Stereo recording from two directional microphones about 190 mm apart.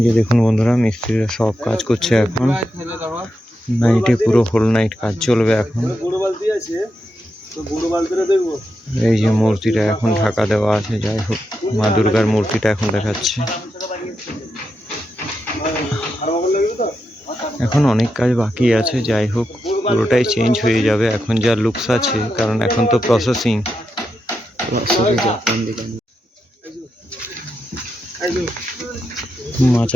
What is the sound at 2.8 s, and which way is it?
Speech, 10° right (ahead or behind).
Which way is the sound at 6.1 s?
15° left (ahead or behind).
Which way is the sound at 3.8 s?
5° left (ahead or behind).